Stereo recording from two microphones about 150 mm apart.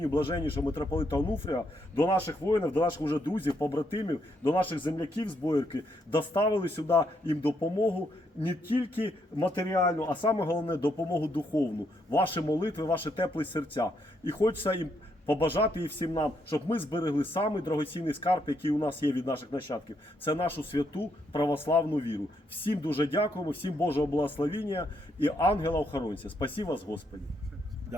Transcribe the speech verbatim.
блаженнішого митрополита Онуфрія до наших воїнів, до наших уже друзів, побратимів, до наших земляків з Боярки доставили сюди їм допомогу не тільки матеріальну, а саме головне допомогу духовну. Ваші молитви, ваші теплі серця. І хочеться їм побажати і всім нам, щоб ми зберегли самий дорогоцінний скарб, який у нас є від наших нащадків. Це нашу святу православну віру. Всім дуже дякуємо, всім Божого благословення і ангела-охоронця. Спасі вас, Господи. Дякую.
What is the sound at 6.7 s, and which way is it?
A man's voice, 20° left (ahead or behind).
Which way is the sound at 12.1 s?
35° left (ahead or behind).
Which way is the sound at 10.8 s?
15° left (ahead or behind).